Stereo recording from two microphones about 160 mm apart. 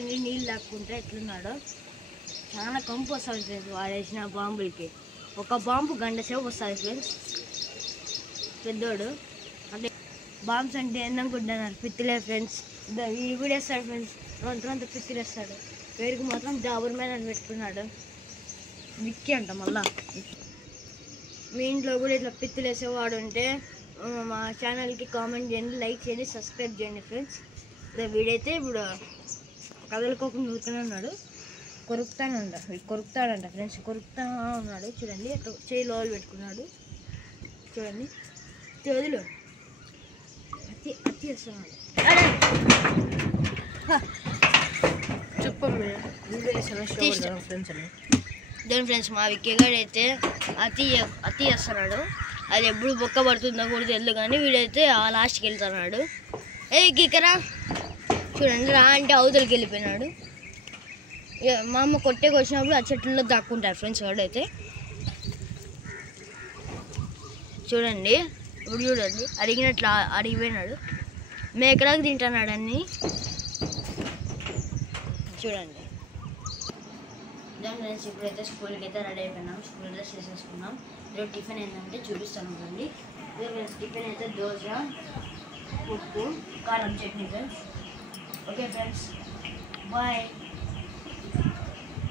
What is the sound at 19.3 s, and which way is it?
Speech, centre (ahead or behind).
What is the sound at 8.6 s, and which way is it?
Speech, 10° right (ahead or behind).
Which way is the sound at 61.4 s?
75° right (ahead or behind).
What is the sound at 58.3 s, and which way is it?
A woman's voice, 65° right (ahead or behind).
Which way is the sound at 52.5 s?
40° right (ahead or behind).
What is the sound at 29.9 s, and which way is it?
Speech, 10° right (ahead or behind).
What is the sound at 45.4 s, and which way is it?
Speech, 15° right (ahead or behind).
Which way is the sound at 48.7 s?
50° right (ahead or behind).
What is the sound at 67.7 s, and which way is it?
Speech, 30° right (ahead or behind).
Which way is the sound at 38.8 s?
10° right (ahead or behind).